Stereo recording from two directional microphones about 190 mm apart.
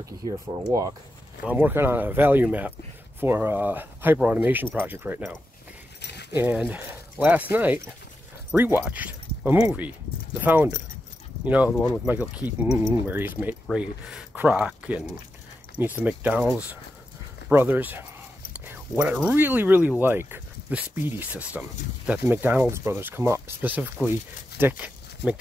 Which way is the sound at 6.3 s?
5° right (ahead or behind).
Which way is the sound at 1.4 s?
10° right (ahead or behind).